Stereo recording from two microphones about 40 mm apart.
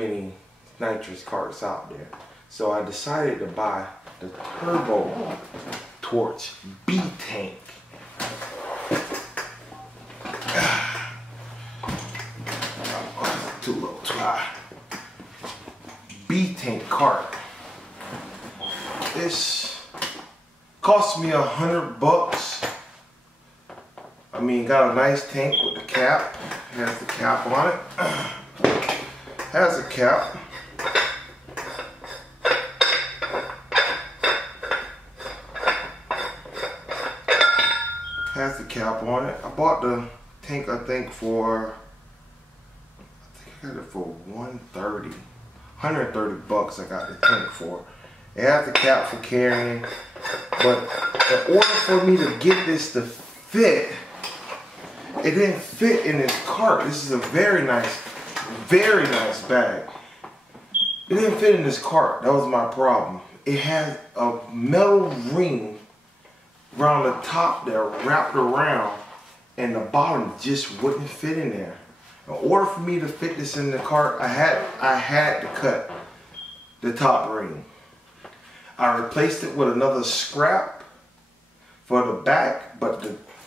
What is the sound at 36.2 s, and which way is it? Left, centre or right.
Dishes, right.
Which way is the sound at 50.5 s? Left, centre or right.
Centre.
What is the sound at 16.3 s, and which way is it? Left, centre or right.
Speech, centre.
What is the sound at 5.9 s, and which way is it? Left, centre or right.
Speech, centre.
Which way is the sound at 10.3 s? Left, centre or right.
Centre.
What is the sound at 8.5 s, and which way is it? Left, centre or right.
Cupboard open or close, left.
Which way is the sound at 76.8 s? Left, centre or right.
Centre.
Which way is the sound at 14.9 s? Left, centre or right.
Centre.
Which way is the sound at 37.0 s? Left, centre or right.
Centre.